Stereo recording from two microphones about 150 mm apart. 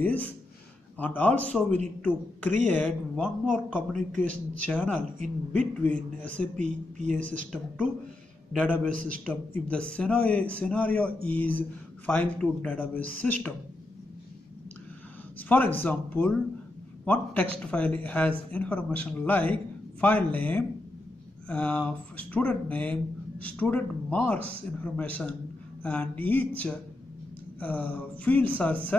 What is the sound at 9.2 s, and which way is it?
A man's voice, 10° left (ahead or behind).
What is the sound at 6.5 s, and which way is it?
Speech, 50° right (ahead or behind).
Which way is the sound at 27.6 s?
10° left (ahead or behind).